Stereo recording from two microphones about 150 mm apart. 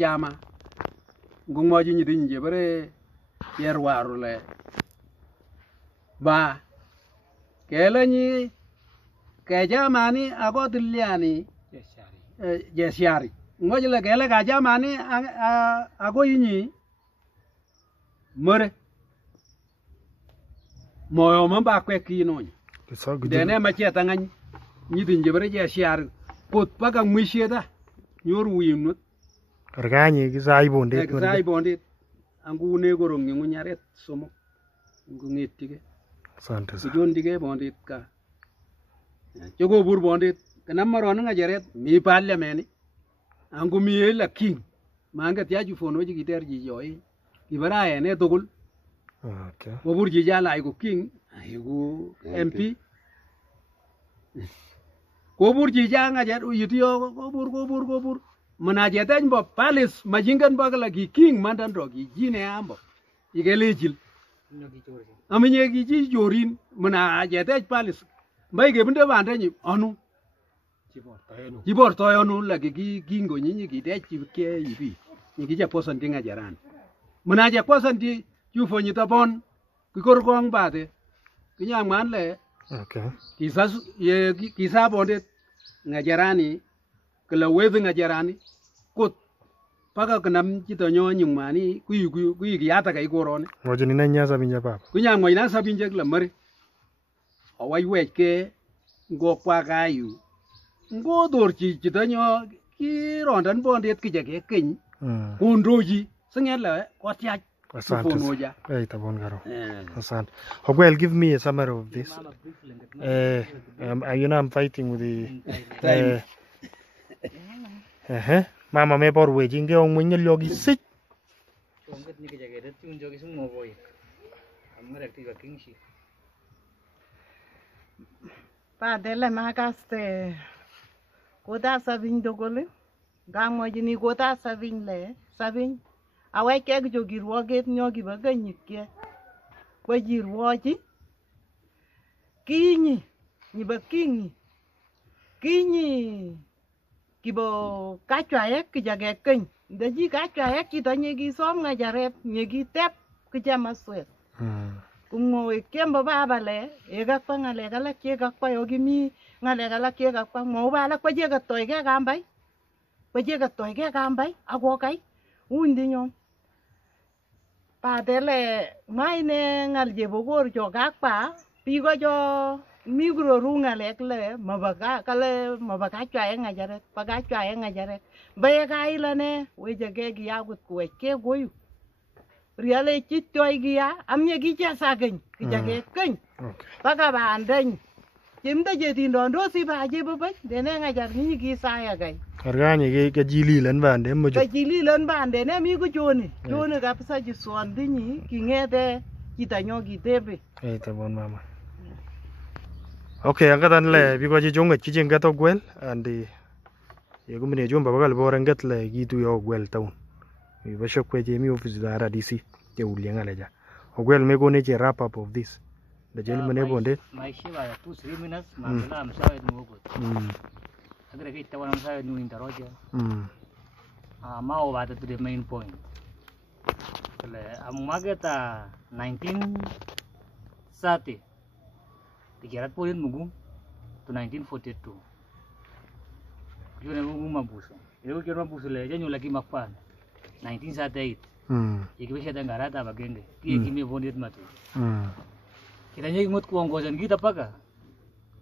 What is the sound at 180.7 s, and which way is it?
Speech, 5° right (ahead or behind).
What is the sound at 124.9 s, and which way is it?
Speech, 90° right.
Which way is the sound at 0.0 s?
10° left (ahead or behind).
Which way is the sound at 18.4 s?
5° left (ahead or behind).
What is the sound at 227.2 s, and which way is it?
Speech, centre (ahead or behind).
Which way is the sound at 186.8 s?
10° right (ahead or behind).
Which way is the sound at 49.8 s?
Centre (ahead or behind).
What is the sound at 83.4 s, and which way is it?
A man's voice, centre (ahead or behind).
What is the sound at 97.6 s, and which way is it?
A man's voice, 5° right (ahead or behind).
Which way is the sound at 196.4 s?
5° right (ahead or behind).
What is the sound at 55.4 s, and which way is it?
A man's voice, centre (ahead or behind).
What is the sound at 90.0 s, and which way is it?
A man's voice, centre (ahead or behind).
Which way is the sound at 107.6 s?
15° right (ahead or behind).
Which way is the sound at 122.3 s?
90° right.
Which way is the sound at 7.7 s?
5° left (ahead or behind).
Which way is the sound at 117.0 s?
65° right (ahead or behind).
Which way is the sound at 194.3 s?
15° right (ahead or behind).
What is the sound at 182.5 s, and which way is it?
Speech, 5° right (ahead or behind).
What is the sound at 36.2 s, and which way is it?
Speech, 15° right (ahead or behind).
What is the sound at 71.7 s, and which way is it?
A man's voice, centre (ahead or behind).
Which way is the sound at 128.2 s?
5° right (ahead or behind).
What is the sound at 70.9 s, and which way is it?
Speech, 30° right (ahead or behind).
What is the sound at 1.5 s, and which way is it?
A man's voice, 15° left (ahead or behind).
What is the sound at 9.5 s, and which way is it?
A man's voice, 5° left (ahead or behind).